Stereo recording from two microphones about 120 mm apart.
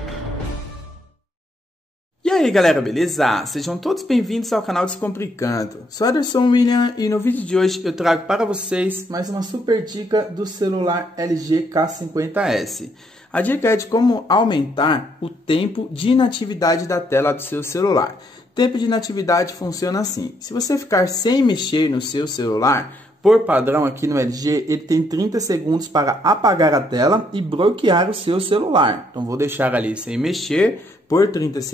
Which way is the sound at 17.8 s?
35° left (ahead or behind).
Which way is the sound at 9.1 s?
35° right (ahead or behind).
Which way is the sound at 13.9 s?
35° left (ahead or behind).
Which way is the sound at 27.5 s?
45° right (ahead or behind).